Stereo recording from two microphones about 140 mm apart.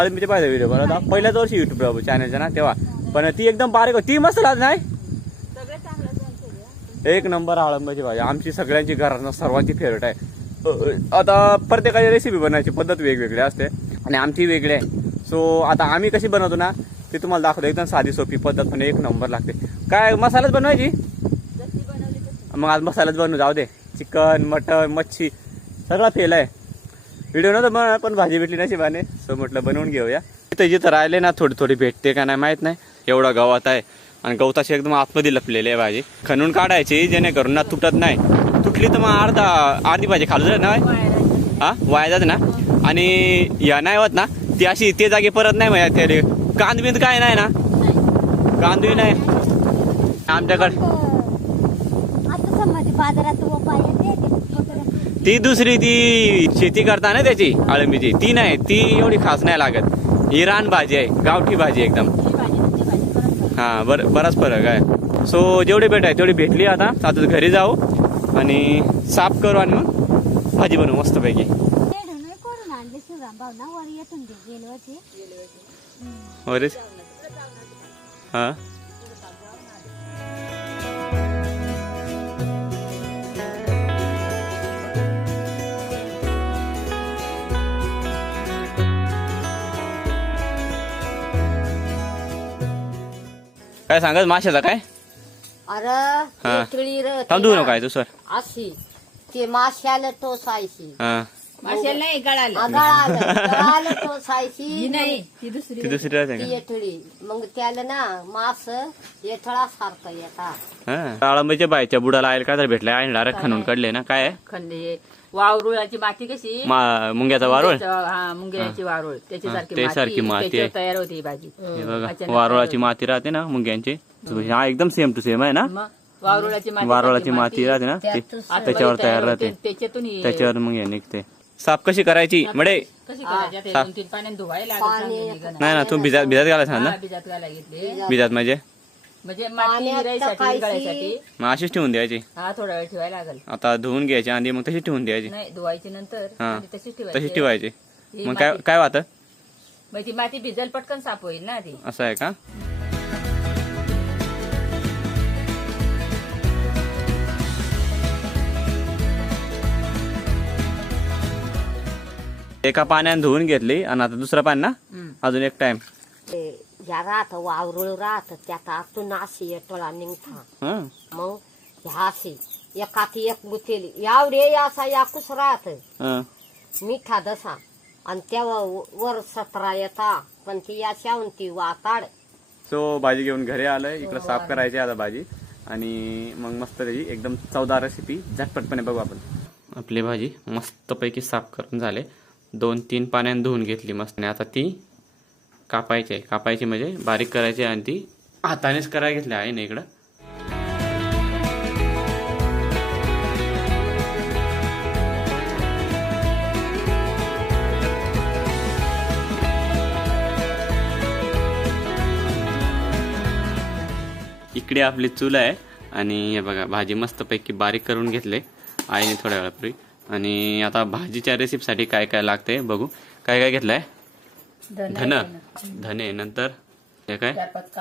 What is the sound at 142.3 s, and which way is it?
Speech, 20° left (ahead or behind).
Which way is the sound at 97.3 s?
10° left (ahead or behind).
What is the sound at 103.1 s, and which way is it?
Speech, centre (ahead or behind).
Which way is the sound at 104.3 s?
35° left (ahead or behind).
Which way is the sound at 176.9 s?
15° left (ahead or behind).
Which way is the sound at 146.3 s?
Centre (ahead or behind).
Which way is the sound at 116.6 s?
5° left (ahead or behind).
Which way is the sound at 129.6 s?
45° left (ahead or behind).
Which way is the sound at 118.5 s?
5° left (ahead or behind).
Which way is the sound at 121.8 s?
Centre (ahead or behind).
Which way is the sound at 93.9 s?
Centre (ahead or behind).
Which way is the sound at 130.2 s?
15° left (ahead or behind).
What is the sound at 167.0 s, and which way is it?
Speech, 15° left (ahead or behind).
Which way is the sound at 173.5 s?
10° left (ahead or behind).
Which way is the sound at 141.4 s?
Centre (ahead or behind).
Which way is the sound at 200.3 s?
Centre (ahead or behind).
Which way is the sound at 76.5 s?
Centre (ahead or behind).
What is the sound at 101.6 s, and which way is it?
A woman's voice, 55° left (ahead or behind).